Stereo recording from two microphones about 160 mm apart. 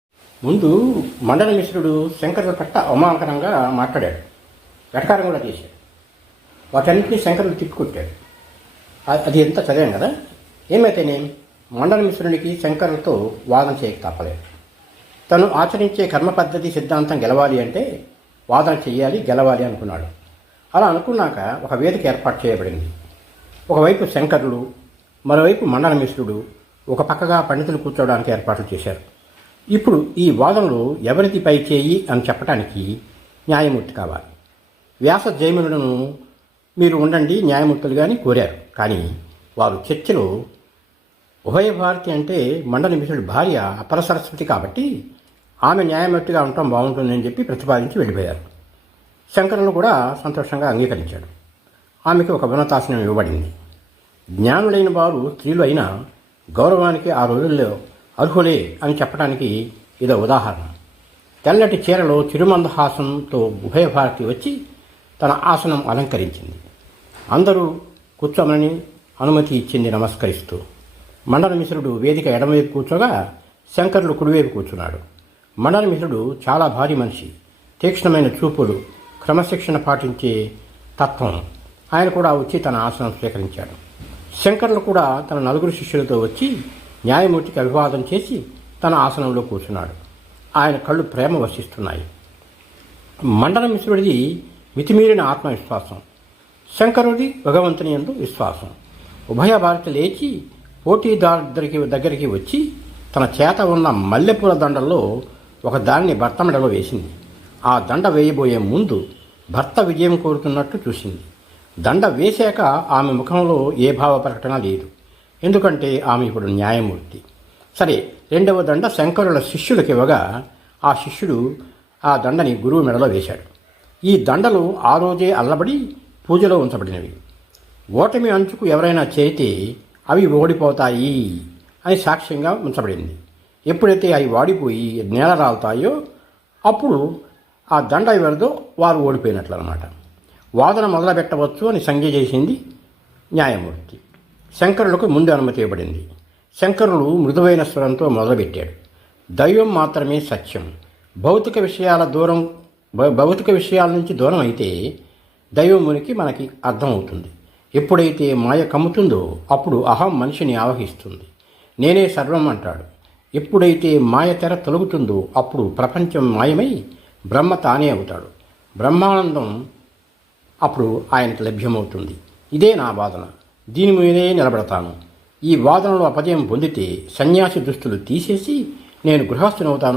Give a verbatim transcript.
ముందు మండల మిశ్రుడు శంకరుడు పట్ల అవమానకరంగా మాట్లాడాడు, వెటకారం కూడా చేశాడు. వాటన్నింటినీ శంకరుడు తిప్పుకొట్టాడు. అది ఎంత చదివాం కదా. ఏమైతేనేమి మండల మిశ్రుడికి శంకరులతో వాదన చేయక తప్పలేదు. తను ఆచరించే కర్మ పద్ధతి సిద్ధాంతం గెలవాలి అంటే వాదన చెయ్యాలి, గెలవాలి అనుకున్నాడు. అలా అనుకున్నాక ఒక వేదిక ఏర్పాటు చేయబడింది. ఒకవైపు శంకరులు, మరోవైపు మండల మిశ్రుడు ఒక పక్కగా పండితులు కూర్చోవడానికి ఏర్పాట్లు చేశారు. ఇప్పుడు ఈ వాదనలు ఎవరిది పై చేయి అని చెప్పడానికి న్యాయమూర్తి కావాలి. వ్యాస జైమినులను మీరు ఉండండి న్యాయమూర్తులుగా అని కోరారు. కానీ వారు చర్చలో ఉభయ భారతి అంటే మండల మిశ్రుడి భార్య అపర సరస్వతి కాబట్టి ఆమె న్యాయమూర్తిగా ఉండటం బాగుంటుందని చెప్పి ప్రతిపాదించి వెళ్ళిపోయారు. శంకరులు కూడా సంతోషంగా అంగీకరించాడు. ఆమెకి ఒక ఉన్నతాసనం ఇవ్వబడింది. జ్ఞానులైన వారు స్త్రీలు అయినా గౌరవానికి ఆ రోజుల్లో అర్హులే అని చెప్పడానికి ఇదో ఉదాహరణ. తెల్లటి చీరలో తిరుమందహాసంతో ఉభయ భారతి వచ్చి తన ఆసనం అలంకరించింది. అందరూ కూర్చోమని అనుమతి ఇచ్చింది నమస్కరిస్తూ. మండల మిశ్రుడు వేదిక ఎడమవైపు కూర్చోగా శంకరులు కుడివైపు కూర్చున్నాడు. మండల మిశ్రుడు చాలా భారీ మనిషి, తీక్ష్ణమైన చూపులు, క్రమశిక్షణ పాటించే తత్వం. ఆయన కూడా వచ్చి తన ఆసనం స్వీకరించాడు. శంకరులు కూడా తన నలుగురు శిష్యులతో వచ్చి న్యాయమూర్తికి అభివాదం చేసి తన ఆసనంలో కూర్చున్నాడు. ఆయన కళ్ళు ప్రేమ వర్షిస్తున్నాయి. మండల మిశ్రుడిది మితిమీరిన ఆత్మవిశ్వాసం, శంకరుడి భగవంతుని యందు విశ్వాసం. ఉభయ భారతి లేచి పోటీదారుడికి దగ్గరికి వచ్చి తన చేత ఉన్న మల్లెపూల దండల్లో ఒక దానిని భర్త మెడలో వేసింది. ఆ దండ వేయబోయే ముందు భర్త విజయం కోరుతున్నట్టు చూసింది. దండ వేశాక ఆమె ముఖంలో ఏ భావ ప్రకటన లేదు, ఎందుకంటే ఆమె ఇప్పుడు న్యాయమూర్తి. సరే, రెండవ దండ శంకరుల శిష్యులకు ఇవ్వగా ఆ శిష్యుడు ఆ దండని గురువు మెడలో వేశాడు. ఈ దండలు ఆ రోజే అల్లబడి పూజలో ఉంచబడినవి. ఓటమి అంచుకు ఎవరైనా చేరితే అవి ఓడిపోతాయి అని సాక్ష్యంగా ఉంచబడింది. ఎప్పుడైతే అవి వాడిపోయి నేల రాలుతాయో అప్పుడు ఆ దండ ఎవరిదో వారు ఓడిపోయినట్లు అన్నమాట. వాదన మొదలుపెట్టవచ్చు అని సంజ్ఞ చేసింది న్యాయమూర్తి. శంకరులకు ముందు అనుమతి ఇవ్వబడింది. శంకరులు మృదువైన స్వరంతో మొదలుపెట్టాడు. దైవం మాత్రమే సత్యం. భౌతిక విషయాల దూరం భౌతిక విషయాల నుంచి దూరం అయితే దైవం ఉనికి మనకి అర్థమవుతుంది. ఎప్పుడైతే మాయ కమ్ముతుందో అప్పుడు అహం మనిషిని ఆవహిస్తుంది. నేనే సర్వం అంటాడు. ఎప్పుడైతే మాయ తెర తొలగుతుందో అప్పుడు ప్రపంచం మాయమై బ్రహ్మ తానే అవుతాడు. బ్రహ్మానందం అప్పుడు ఆయనకు లభ్యమవుతుంది. ఇదే నా వాదన, దీని మీదే నిలబడతాను. ఈ వాదనలో అపజయం పొందితే సన్యాసి దుస్తులు తీసేసి నేను గృహస్థునవుతాను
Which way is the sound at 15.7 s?
Centre (ahead or behind).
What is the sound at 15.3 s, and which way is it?
Speech, 15° right (ahead or behind).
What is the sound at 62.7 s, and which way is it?
Speech, 15° right (ahead or behind).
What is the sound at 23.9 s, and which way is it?
Speech, 15° right (ahead or behind).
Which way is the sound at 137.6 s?
5° right (ahead or behind).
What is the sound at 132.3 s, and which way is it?
Speech, centre (ahead or behind).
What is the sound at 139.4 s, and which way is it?
Speech, 20° right (ahead or behind).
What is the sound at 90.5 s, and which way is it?
Speech, 15° right (ahead or behind).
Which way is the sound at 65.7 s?
15° right (ahead or behind).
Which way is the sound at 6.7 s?
15° right (ahead or behind).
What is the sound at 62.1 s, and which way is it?
Speech, centre (ahead or behind).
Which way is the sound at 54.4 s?
20° right (ahead or behind).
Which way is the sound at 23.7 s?
5° right (ahead or behind).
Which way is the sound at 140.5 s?
Centre (ahead or behind).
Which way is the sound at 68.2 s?
15° right (ahead or behind).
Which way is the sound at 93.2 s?
15° right (ahead or behind).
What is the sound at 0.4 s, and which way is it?
Speech, centre (ahead or behind).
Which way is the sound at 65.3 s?
Centre (ahead or behind).